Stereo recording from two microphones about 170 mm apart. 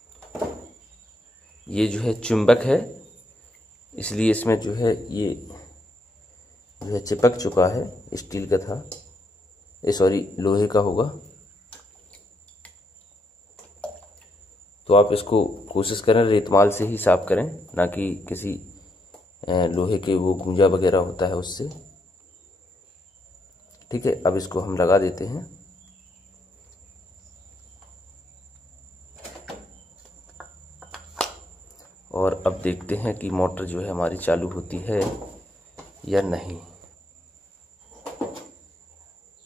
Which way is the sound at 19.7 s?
30° left (ahead or behind).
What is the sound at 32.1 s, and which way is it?
Speech, 10° left (ahead or behind).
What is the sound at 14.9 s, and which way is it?
Speech, 35° left (ahead or behind).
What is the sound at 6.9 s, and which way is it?
Speech, 20° left (ahead or behind).